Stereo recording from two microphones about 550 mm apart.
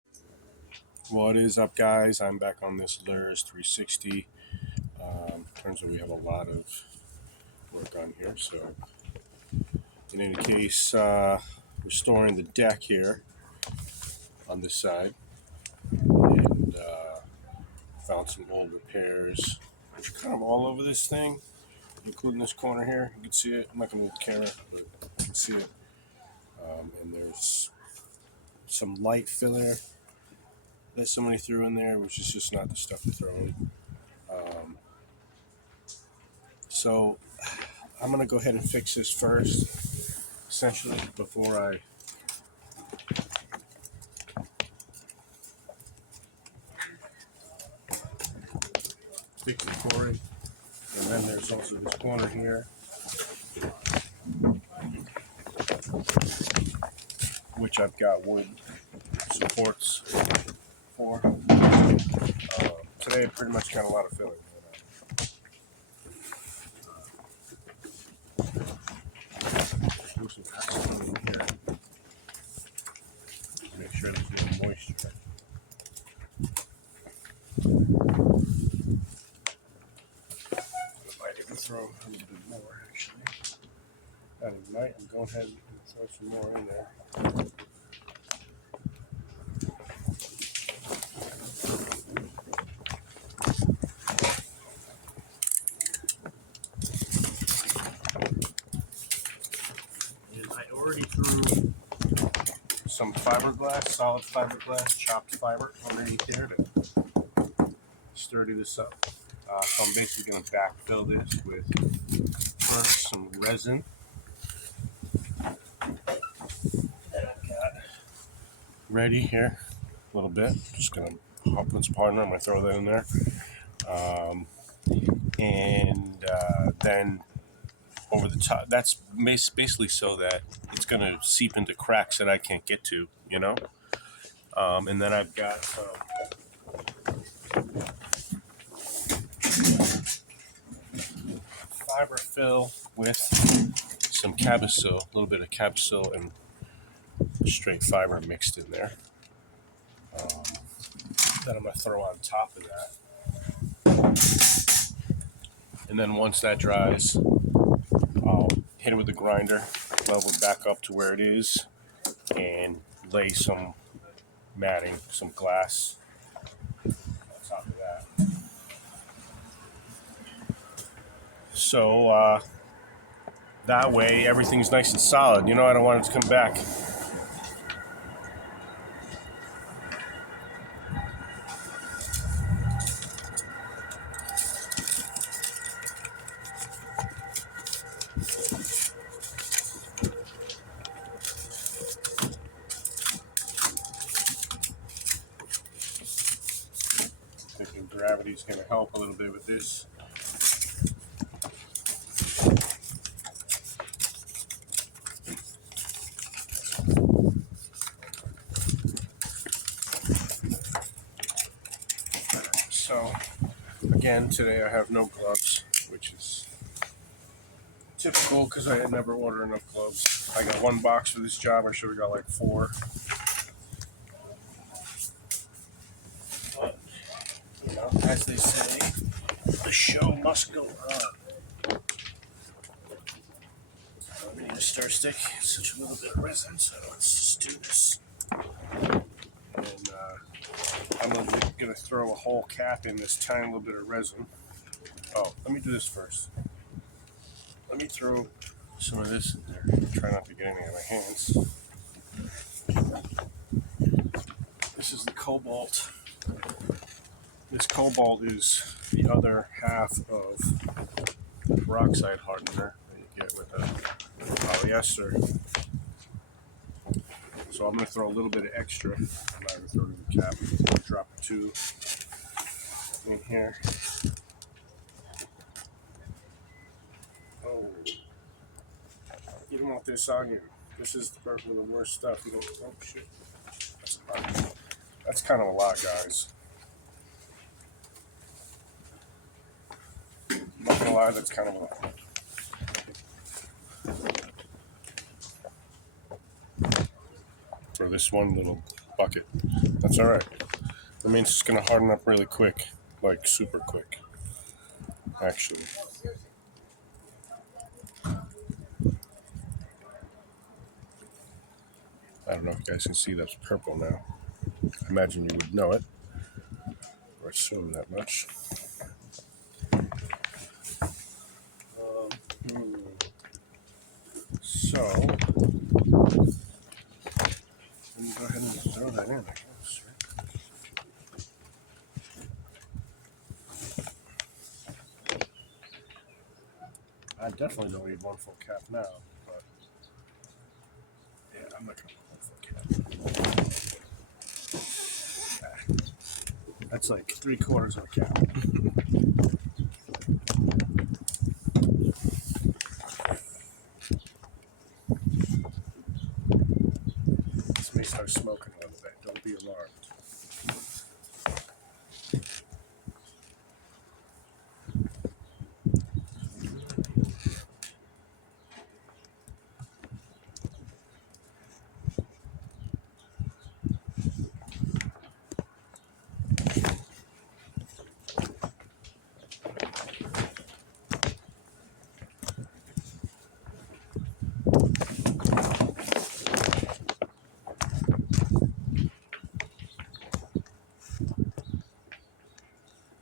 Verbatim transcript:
What is up, guys? I'm back on this Lyris three sixty. Um, turns out we have a lot of work on here, so in any case, uh, restoring the deck here on this side, and uh, found some old repairs, which are kind of all over this thing, including this corner here. You can see it. I'm not going to move the camera, but you can see it. Um, and there's some light filler that somebody threw in there, which is just not the stuff to throw in. Um, so I'm going to go ahead and fix this first, essentially, before I fix the pouring. And then there's also this corner here, which I've got wood supports for. Uh, today I pretty much got a lot of filling. Do some acid here. Make sure there's no moisture. I might even throw a little bit more, actually. Not even might. I'm going ahead and throw some more in there. Through some fiberglass, solid fiberglass, chopped fiber underneath here to sturdy this up. Uh, so I'm basically going to backfill this with first some resin that I've got ready here. A little bit. Just going to put some partner. I'm going to throw that in there, um, and uh, then. Over the top, that's basically so that it's going to seep into cracks that I can't get to, you know? Um, and then I've got some fiber fill with some Cabosil, a little bit of Cabosil and straight fiber mixed in there. Um, that I'm going to throw on top of that. And then once that dries, I'll hit it with the grinder, level it back up to where it is, and lay some matting, some glass on top of that. So uh, that way everything's nice and solid. You know, I don't want it to come back. And gravity's going to help a little bit with this. So, again, today I have no gloves, which is typical because I had never ordered enough gloves. I got one box for this job. I should have got like four. But, you know, as they say, the show must go on. I need a stir stick. It's such a little bit of resin, so let's just do this. And, uh, I'm going to throw a whole cap in this tiny little bit of resin. Oh, let me do this first. Let me throw some of this in there. Try not to get any on my hands. This is the cobalt. This cobalt is the other half of the peroxide hardener that you get with a polyester. So I'm going to throw a little bit of extra. I'm not going to throw it in the cap. I'm going to drop two in here. Oh, you don't want this on you. This is probably the worst stuff. You don't, oh shit. That's, a lot. That's kind of a lot, guys. I'm not going to lie, that's kind of a lot. For this one little bucket. That's alright. I mean, it's just going to harden up really quick. Like, super quick. Actually. I don't know if you guys can see that's purple now. I imagine you would know it. Or assume that much. Um, hmm. So... go ahead and throw that in, I guess, right? I definitely don't need one full cap now, but yeah, I'm not going to put one full cap. Ah, that's like three quarters of a cap. Start smoking a little bit. Don't be alarmed.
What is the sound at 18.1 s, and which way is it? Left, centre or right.
Speech, right.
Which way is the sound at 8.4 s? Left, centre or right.
Right.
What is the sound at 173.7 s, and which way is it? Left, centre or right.
Speech, right.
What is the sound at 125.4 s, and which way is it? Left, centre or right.
Speech, right.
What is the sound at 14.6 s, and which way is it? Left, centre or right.
Speech, right.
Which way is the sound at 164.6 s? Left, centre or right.
Right.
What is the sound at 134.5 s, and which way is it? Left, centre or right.
Speech, right.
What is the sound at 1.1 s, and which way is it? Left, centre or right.
Speech, right.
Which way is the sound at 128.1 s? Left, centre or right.
Right.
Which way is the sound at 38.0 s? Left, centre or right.
Right.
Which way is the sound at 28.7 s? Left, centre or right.
Right.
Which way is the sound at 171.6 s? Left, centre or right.
Right.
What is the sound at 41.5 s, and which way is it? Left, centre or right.
Speech, right.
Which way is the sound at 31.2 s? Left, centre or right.
Right.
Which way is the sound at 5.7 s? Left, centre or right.
Right.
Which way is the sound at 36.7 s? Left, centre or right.
Right.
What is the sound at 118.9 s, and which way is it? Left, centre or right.
Speech, right.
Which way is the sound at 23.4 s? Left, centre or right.
Right.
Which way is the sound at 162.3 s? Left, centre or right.
Right.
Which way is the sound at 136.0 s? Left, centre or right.
Centre.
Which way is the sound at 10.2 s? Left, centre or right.
Right.